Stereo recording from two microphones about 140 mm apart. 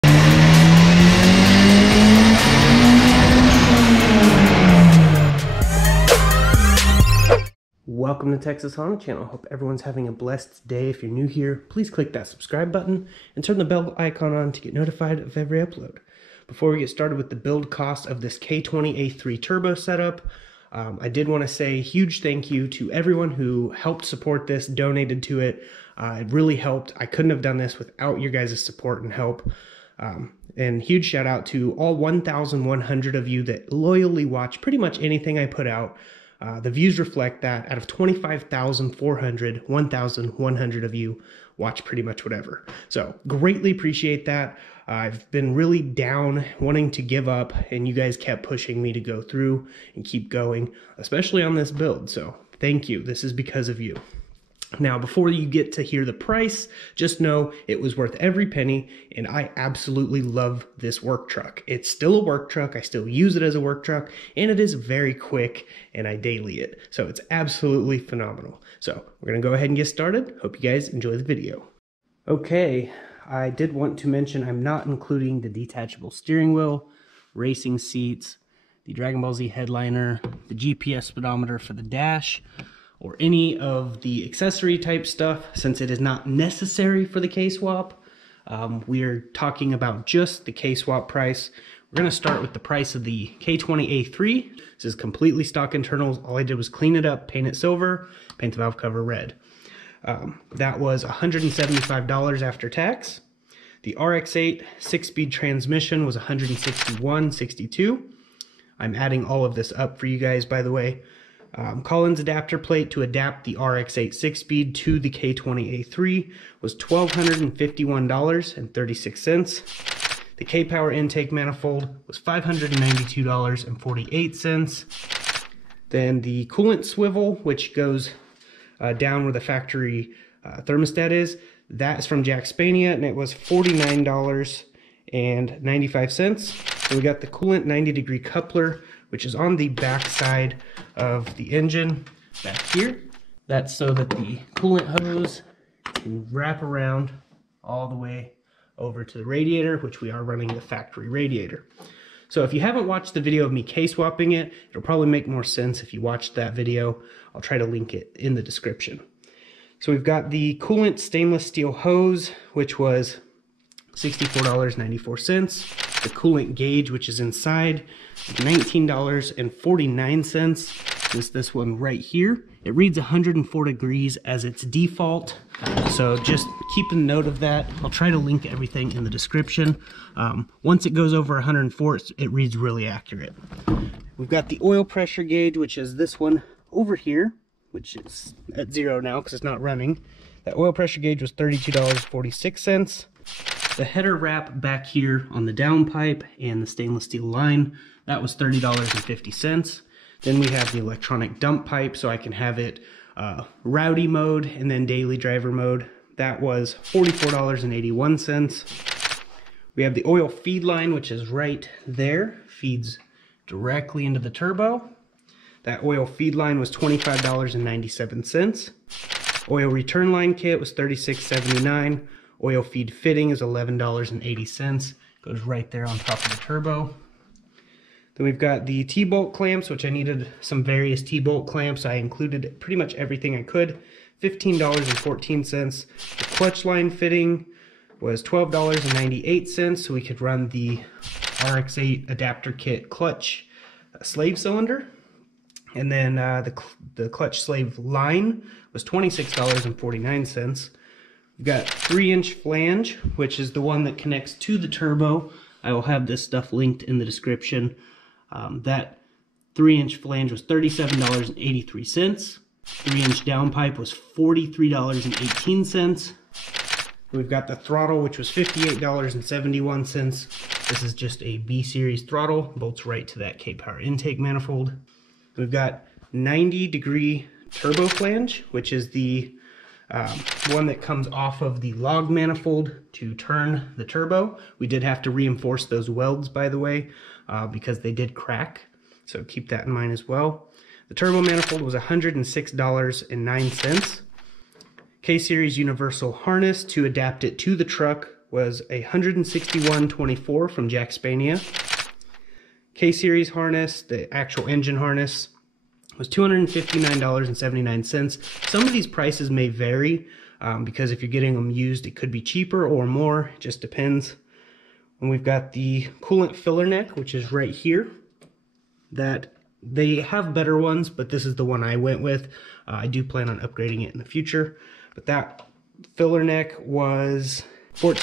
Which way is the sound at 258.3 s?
15° left (ahead or behind).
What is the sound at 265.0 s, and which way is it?
Speech, centre (ahead or behind).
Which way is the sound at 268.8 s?
15° left (ahead or behind).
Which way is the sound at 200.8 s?
20° left (ahead or behind).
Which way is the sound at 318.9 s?
10° left (ahead or behind).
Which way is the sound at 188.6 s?
10° left (ahead or behind).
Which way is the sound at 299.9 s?
15° left (ahead or behind).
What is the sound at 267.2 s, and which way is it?
Speech, 15° left (ahead or behind).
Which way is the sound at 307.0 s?
15° left (ahead or behind).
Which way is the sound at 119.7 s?
Centre (ahead or behind).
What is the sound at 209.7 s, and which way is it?
Speech, 20° left (ahead or behind).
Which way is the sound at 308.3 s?
Centre (ahead or behind).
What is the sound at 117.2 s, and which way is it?
Speech, 5° left (ahead or behind).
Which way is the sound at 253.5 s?
10° left (ahead or behind).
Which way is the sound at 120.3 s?
20° left (ahead or behind).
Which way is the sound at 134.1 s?
20° left (ahead or behind).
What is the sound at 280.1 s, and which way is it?
Speech, centre (ahead or behind).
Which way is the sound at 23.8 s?
15° left (ahead or behind).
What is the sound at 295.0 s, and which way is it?
Speech, 15° left (ahead or behind).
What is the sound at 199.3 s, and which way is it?
Speech, 15° left (ahead or behind).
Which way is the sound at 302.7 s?
20° left (ahead or behind).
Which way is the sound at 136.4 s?
Centre (ahead or behind).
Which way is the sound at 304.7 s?
20° left (ahead or behind).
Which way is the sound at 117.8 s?
15° left (ahead or behind).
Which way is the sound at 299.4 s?
Centre (ahead or behind).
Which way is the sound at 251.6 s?
Centre (ahead or behind).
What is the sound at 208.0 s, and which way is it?
Speech, 20° left (ahead or behind).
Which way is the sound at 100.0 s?
15° left (ahead or behind).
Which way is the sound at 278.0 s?
15° left (ahead or behind).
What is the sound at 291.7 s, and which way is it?
Speech, 15° left (ahead or behind).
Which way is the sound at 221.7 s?
20° left (ahead or behind).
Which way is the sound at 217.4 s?
15° left (ahead or behind).